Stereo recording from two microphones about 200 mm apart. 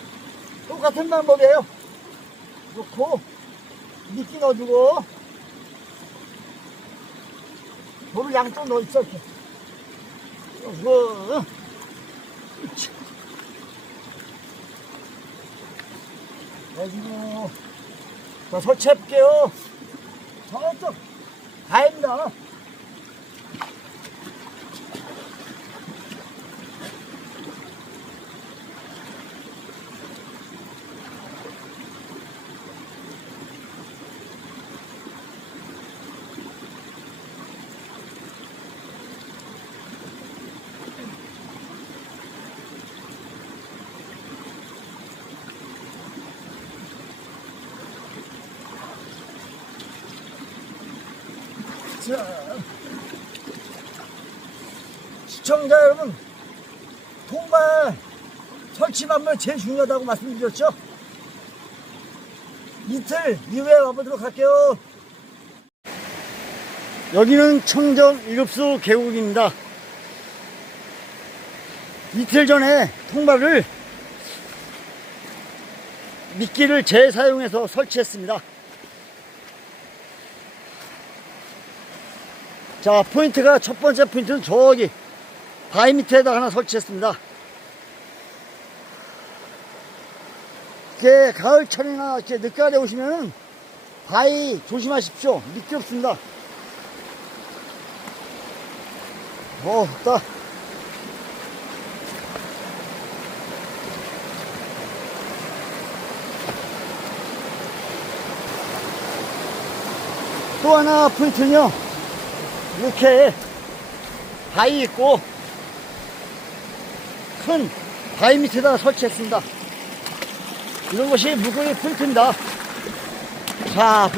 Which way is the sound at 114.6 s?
5° right (ahead or behind).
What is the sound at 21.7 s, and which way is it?
Speech, 5° right (ahead or behind).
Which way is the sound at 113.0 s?
10° right (ahead or behind).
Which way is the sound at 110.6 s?
20° right (ahead or behind).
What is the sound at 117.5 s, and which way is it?
Speech, centre (ahead or behind).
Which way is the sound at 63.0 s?
Centre (ahead or behind).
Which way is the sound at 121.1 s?
5° right (ahead or behind).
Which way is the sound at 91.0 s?
20° right (ahead or behind).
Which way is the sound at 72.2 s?
10° right (ahead or behind).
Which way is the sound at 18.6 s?
10° right (ahead or behind).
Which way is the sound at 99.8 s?
15° right (ahead or behind).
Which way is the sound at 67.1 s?
10° right (ahead or behind).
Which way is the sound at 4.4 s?
10° right (ahead or behind).